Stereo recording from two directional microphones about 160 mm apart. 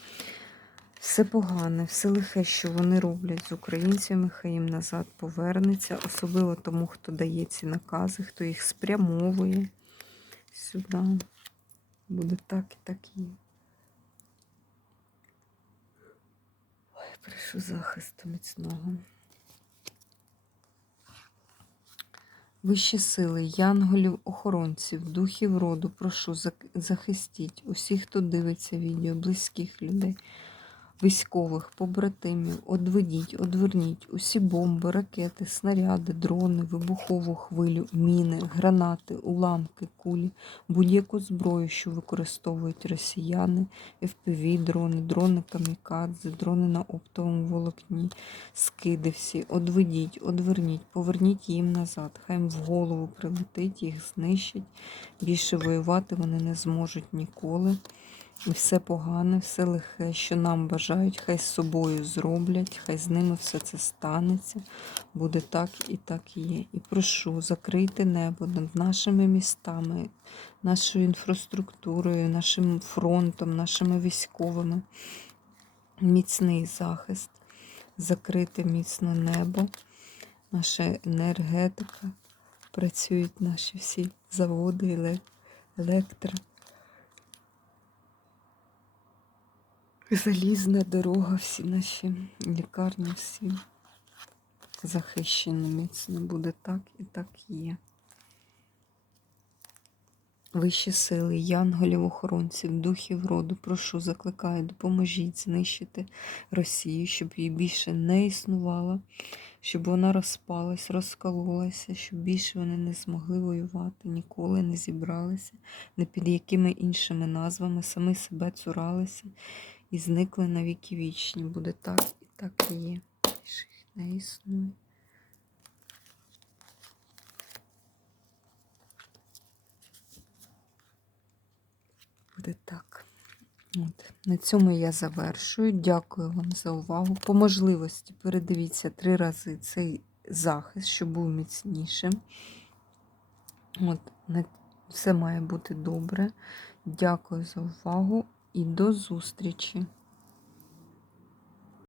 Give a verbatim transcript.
Все погане, все лихе, що вони роблять з українцями, хай їм назад повернеться. Особливо тому, хто дає ці накази, хто їх спрямовує сюди. Буде так і так є. Ой, прошу захисту міцного. Вищі сили, янголів-охоронців, духів роду, прошу, захистіть усіх, хто дивиться відео, близьких людей, військових, побратимів, одведіть, одверніть усі бомби, ракети, снаряди, дрони, вибухову хвилю, міни, гранати, уламки, кулі, будь-яку зброю, що використовують росіяни, еф пі ві-дрони, дрони камікадзе, дрони на оптовому волокні, скиди всі, одведіть, одверніть, поверніть їм назад, хай їм в голову прилетить, їх знищить, більше воювати вони не зможуть ніколи. І все погане, все лихе, що нам бажають, хай з собою зроблять, хай з ними все це станеться. Буде так і так є. І прошу, закрийте небо над нашими містами, нашою інфраструктурою, нашим фронтом, нашими військовими. Міцний захист, закрите міцно небо, наша енергетика, працюють наші всі заводи, електро. Залізна дорога, всі наші лікарні, всі захищені міцно. Буде так і так є. Вищі сили, янголів-охоронців, духів роду, прошу, закликаю, допоможіть знищити Росію, щоб її більше не існувало, щоб вона розпалась, розкололася, щоб більше вони не змогли воювати, ніколи не зібралися, не під якими іншими назвами, самі себе цуралися і зникли на віки вічні. Буде так і так і є. Більше їх не існує. Буде так. От. На цьому я завершую. Дякую вам за увагу. По можливості передивіться три рази цей захист, щоб був міцнішим. От. Все має бути добре. Дякую за увагу і до зустрічі!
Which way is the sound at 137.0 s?
15° left (ahead or behind).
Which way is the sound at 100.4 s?
30° left (ahead or behind).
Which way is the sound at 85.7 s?
25° left (ahead or behind).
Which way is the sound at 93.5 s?
25° left (ahead or behind).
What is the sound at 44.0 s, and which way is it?
Speech, 40° left (ahead or behind).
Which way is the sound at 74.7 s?
60° left (ahead or behind).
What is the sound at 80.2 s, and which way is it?
Speech, 45° left (ahead or behind).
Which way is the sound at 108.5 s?
50° left (ahead or behind).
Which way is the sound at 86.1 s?
35° left (ahead or behind).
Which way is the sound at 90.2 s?
20° left (ahead or behind).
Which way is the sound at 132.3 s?
35° left (ahead or behind).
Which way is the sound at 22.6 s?
35° left (ahead or behind).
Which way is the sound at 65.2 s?
40° left (ahead or behind).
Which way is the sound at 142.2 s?
45° left (ahead or behind).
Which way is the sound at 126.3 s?
15° left (ahead or behind).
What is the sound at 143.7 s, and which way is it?
A woman's voice, 35° left (ahead or behind).